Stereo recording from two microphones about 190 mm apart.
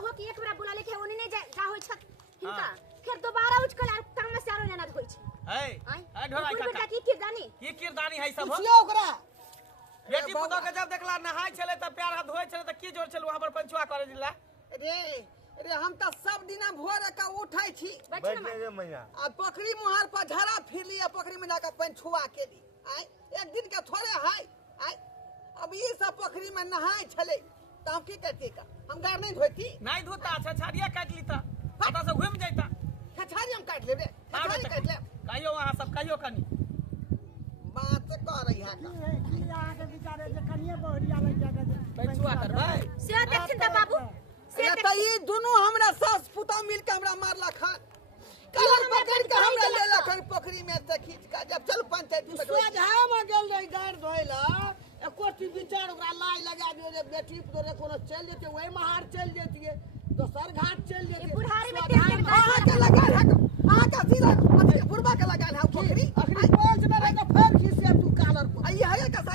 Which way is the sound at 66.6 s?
20° right (ahead or behind).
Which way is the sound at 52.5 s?
40° right (ahead or behind).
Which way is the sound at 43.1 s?
55° right (ahead or behind).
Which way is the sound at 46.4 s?
25° left (ahead or behind).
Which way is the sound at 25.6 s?
25° left (ahead or behind).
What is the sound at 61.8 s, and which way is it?
Speech, 25° right (ahead or behind).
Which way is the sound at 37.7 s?
30° left (ahead or behind).